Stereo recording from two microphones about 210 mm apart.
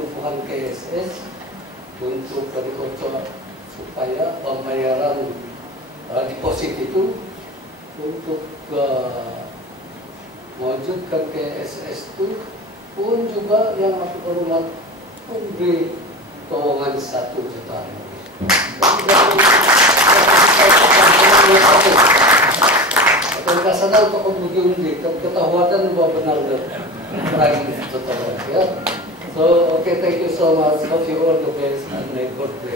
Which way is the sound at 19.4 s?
20° right (ahead or behind).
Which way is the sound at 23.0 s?
10° right (ahead or behind).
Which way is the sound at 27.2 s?
10° right (ahead or behind).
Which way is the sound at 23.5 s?
20° right (ahead or behind).